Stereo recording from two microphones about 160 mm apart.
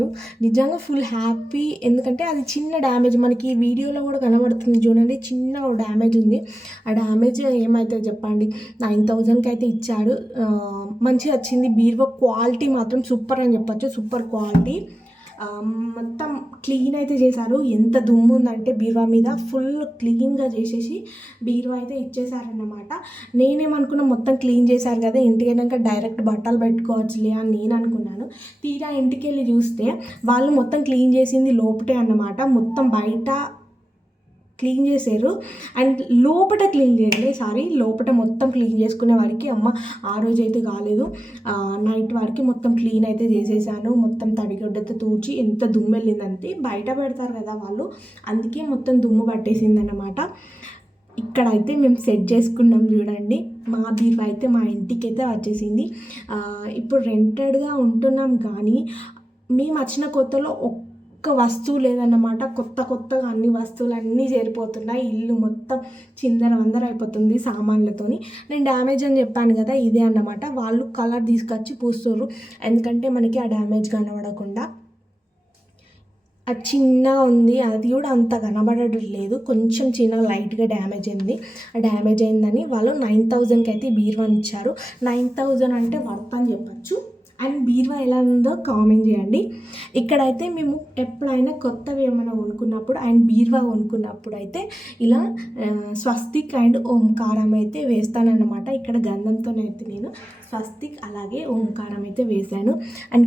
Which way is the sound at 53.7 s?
10° left (ahead or behind).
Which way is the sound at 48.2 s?
10° left (ahead or behind).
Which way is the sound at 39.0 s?
30° right (ahead or behind).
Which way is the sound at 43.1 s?
10° left (ahead or behind).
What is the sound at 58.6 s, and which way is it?
A woman's voice, 10° left (ahead or behind).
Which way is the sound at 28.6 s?
10° left (ahead or behind).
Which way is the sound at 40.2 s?
5° left (ahead or behind).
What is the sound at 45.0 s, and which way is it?
A woman's voice, 5° left (ahead or behind).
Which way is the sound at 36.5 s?
10° left (ahead or behind).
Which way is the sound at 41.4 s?
5° left (ahead or behind).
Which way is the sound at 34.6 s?
5° left (ahead or behind).